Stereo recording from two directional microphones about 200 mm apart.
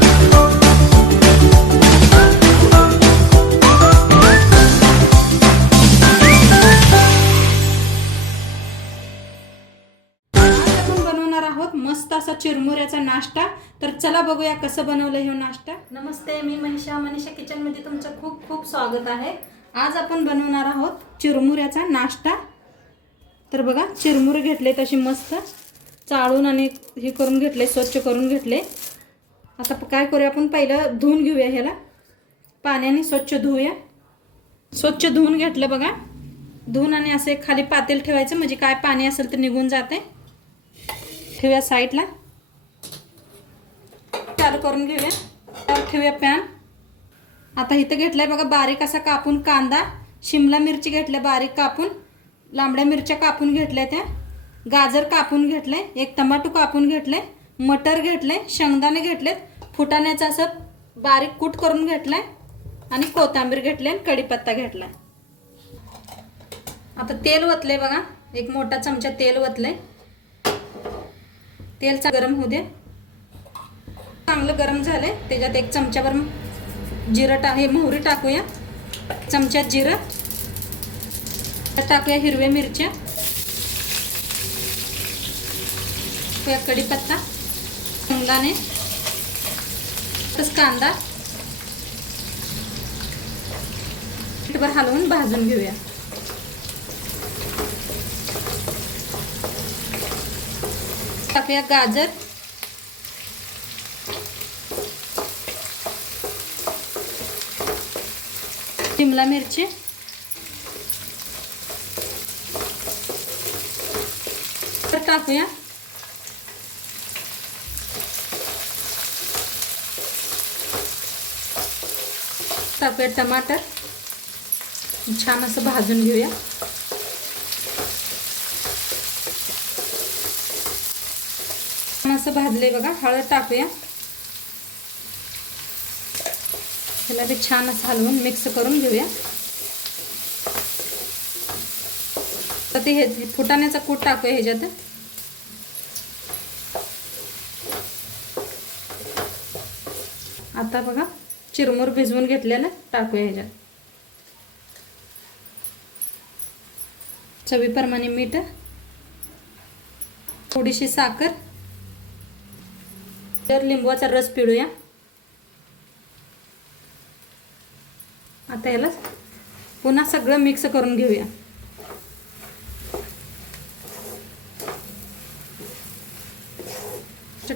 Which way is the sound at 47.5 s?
45° left (ahead or behind).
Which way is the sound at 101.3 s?
45° left (ahead or behind).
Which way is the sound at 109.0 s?
40° left (ahead or behind).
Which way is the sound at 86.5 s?
45° left (ahead or behind).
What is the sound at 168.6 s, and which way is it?
A woman's voice, 60° left (ahead or behind).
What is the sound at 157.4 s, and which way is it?
A woman's voice, 50° left (ahead or behind).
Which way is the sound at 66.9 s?
55° left (ahead or behind).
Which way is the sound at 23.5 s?
40° left (ahead or behind).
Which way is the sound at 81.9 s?
45° left (ahead or behind).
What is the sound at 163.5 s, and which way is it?
A woman's voice, 55° left (ahead or behind).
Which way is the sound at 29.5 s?
40° left (ahead or behind).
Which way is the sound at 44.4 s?
55° left (ahead or behind).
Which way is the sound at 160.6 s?
55° left (ahead or behind).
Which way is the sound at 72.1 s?
55° left (ahead or behind).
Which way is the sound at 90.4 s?
45° left (ahead or behind).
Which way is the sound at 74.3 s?
50° left (ahead or behind).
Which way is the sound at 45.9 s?
50° left (ahead or behind).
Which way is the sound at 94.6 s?
55° left (ahead or behind).